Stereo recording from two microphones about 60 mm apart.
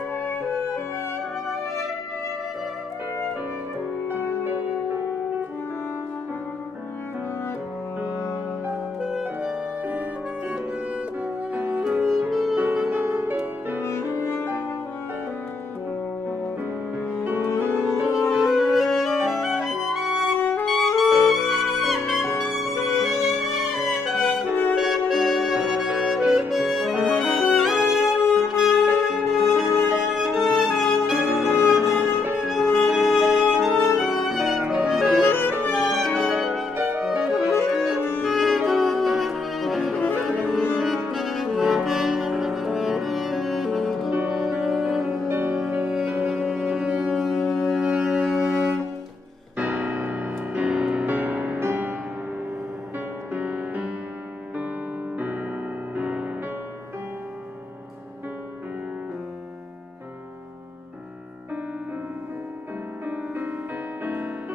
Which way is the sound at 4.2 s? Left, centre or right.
Right.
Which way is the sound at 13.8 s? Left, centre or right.
Left.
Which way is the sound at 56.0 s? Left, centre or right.
Centre.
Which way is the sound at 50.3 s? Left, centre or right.
Right.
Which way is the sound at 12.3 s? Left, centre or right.
Centre.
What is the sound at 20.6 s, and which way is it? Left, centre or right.
Clarinet, centre.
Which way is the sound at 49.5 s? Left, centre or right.
Right.